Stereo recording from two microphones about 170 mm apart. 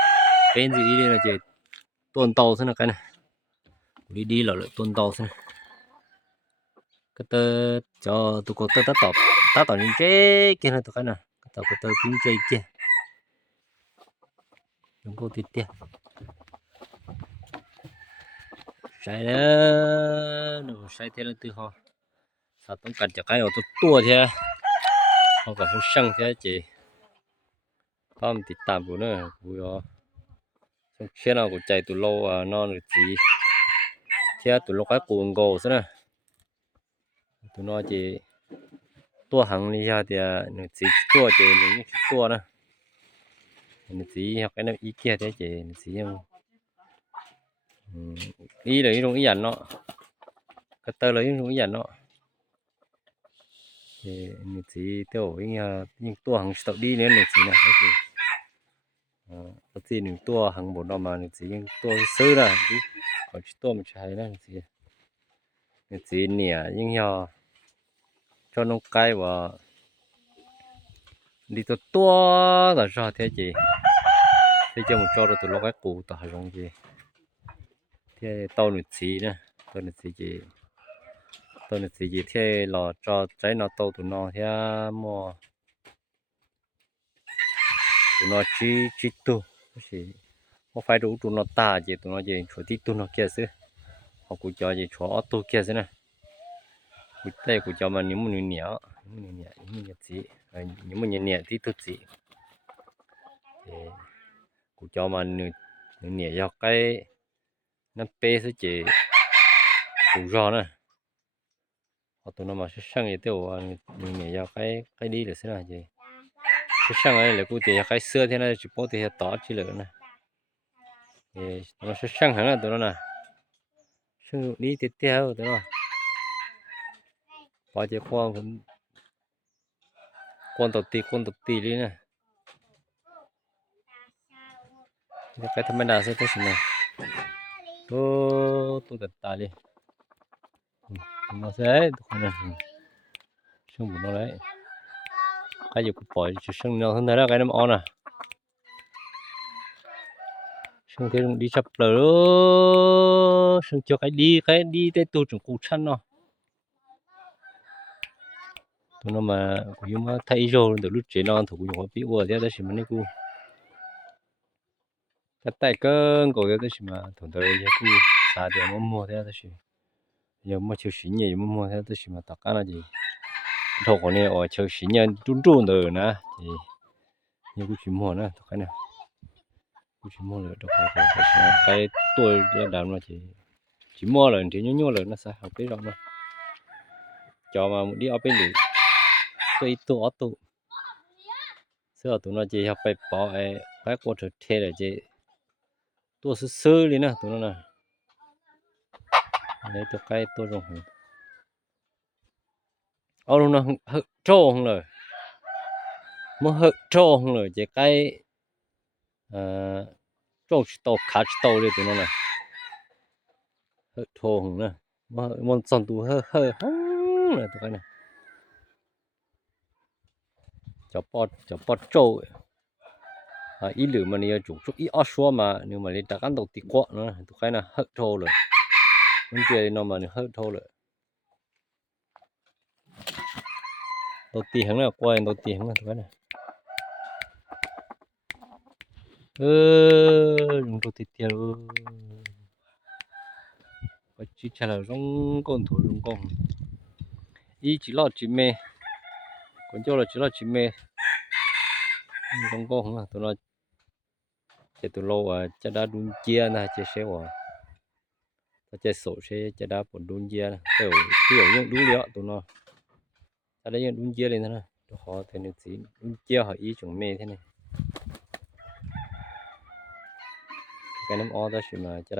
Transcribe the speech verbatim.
เป็นสีดีเลยเจ๊ต้นเตาซะนะกันนะดีๆเหรอเลยต้นเตาซะก็เตอจอตุกเตอตัดตอบตัดต่อนี่เจ๊กินอะไรตัวกันนะตัดก็เตอปิ้งเจ๊เจ๊ยังกูติดเตี้ยใช่แล้วหนูใช้เท่านั้นตัวเขาถ้าต้องการจะขายเอาตัวตัวเท่าเขาก็ให้ช่างเท่าเจ๊พร้อมติดตามกูเนอะกูยอช่างเชื่อเรากูใจตัวโลอ่ะนอนหรือจีเท่าตัวโลก็กูงโก้ซะนะตัวน้อยเจ๊ตัวหังนี่ฮะเดี๋ยวหนึ่งจีตัวเจ๊หนึ่งตัวนะหนึ่งจีhọc cái này ý kia thế จ๊หนึ่งจียังý là những cái dàn nó cái tơ lấy những cái dàn nó thì mình chỉ tiêu với những tua hàng sợi đi nên mình chỉ là cái gì có gì những tua hàng bộ đó mà mình chỉ những tua sứ là còn tua mình chạy đó mình chỉ mình chỉ nè những nhỏ cho nó cay và đi to tua là sao thế chị thế cho một cho được tụi nó cái cụ tao giống gì thế tao nụt xí nè tao nụt xí gì tao nụt xí gì thế là cho trái nó tao tụi nó thế mua tụi nó chỉ chỉ tu gì không phải đủ tụi nó ta gì tụi nó gì chỗ tí tụi nó kia xứ họ cũng cho gì chỗ tu kia xứ nè cũng đây cũng cho mà những người nhẹ những người nhẹ những người gì những người nhẹ tí tu gì cũng cho mà người nhẹ do cái nó pe sẽ chỉ đủ giò nè, hoặc tụi nó mà sẽ sang gì tiêu mình nghĩ ra cái cái đi là sẽ là gì, sẽ sang ấy là cụ thể cái xưa thế này chỉ có thể tỏ chỉ lửa nè, thì nó sẽ sang hẳn là tụi nó nè, sang đi tiếp theo tụi nó, bao nhiêu con cũng con tập tì con tập tì đi nè, cái thằng đá sẽ tới xin này. Tuh, tuh tali. Nó sẽ không này, xong bún nó đấy. Cái gì cũng bỏ chỉ xong nó hơn thế là cái nó on à. Xong thế đi chập lờ, xong cho cái đi cái đi tới tu trường cụ chăn nó. Tụi nó mà cũng mà thay rồi từ lúc chế non thủ cũng có bị ủa thế đó chỉ mà này cu. Cái tay cơn cổ thế đó mà thằng đời giờ cu xả tiền mua mua thế đó giờ mua chiếu xính nhỉ mua mua thế đó mà tất cả là gì thầu của này ở chiếu xính nhân trốn trốn rồi nè thì nhiều cu chỉ mua nè tất cả nè cu chỉ mua rồi tất cả cái tuổi đàn mà chỉ chỉ mua rồi thì nhớ nhớ rồi nó sẽ học cái đó nè cho mà đi ở bên này tôi tụ ở tụ xưa tụi nó chỉ học phải bỏ cái qua thực thế là chỉ tôi sơ sơ đi nè tụi nó nè lấy tôi cái tôi rồi ô luôn nó hự trâu không rồi mua hự trâu không rồi chỉ cái trâu chỉ tàu cá chỉ tàu đi tụi nó nè hự trâu không nè mua món son tụ hơ hơ hăng này tụi cái này chó bọt chó bọt trâu à ý lửa mà nhiều chủ chút ít ở xóa mà nếu mà lên đặt ăn đầu tị quạ nữa tụi cái là hết thô rồi bên kia nó mà hết thô rồi đầu tị hắn là quay đầu tị hắn là tụi cái này ơ chúng tôi thịt tiêu và chỉ trả là rong con thủ rong con ý chỉ lo chỉ mê còn cho là chỉ lo chỉ mê rong con là tụi nó chế tụi lâu à chế đá đun chia nè chế xéo à chế sổ xe chế đá bột đun chia nè kiểu kiểu những đun liệu tụi nó ta đấy những đun chia lên thế này họ thế này chỉ đun chia họ ý chuẩn mê thế này cái nấm o đó chỉ mà chế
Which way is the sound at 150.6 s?
5° right (ahead or behind).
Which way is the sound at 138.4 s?
Centre (ahead or behind).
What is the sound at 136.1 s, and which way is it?
Lullaby, 20° left (ahead or behind).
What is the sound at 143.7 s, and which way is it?
Mantra, 5° right (ahead or behind).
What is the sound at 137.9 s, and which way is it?
Lullaby, 10° left (ahead or behind).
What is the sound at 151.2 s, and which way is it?
Mantra, 5° left (ahead or behind).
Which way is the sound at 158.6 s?
10° right (ahead or behind).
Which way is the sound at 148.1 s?
10° right (ahead or behind).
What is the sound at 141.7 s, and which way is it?
Mantra, 5° left (ahead or behind).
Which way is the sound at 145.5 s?
5° right (ahead or behind).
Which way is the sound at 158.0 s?
10° right (ahead or behind).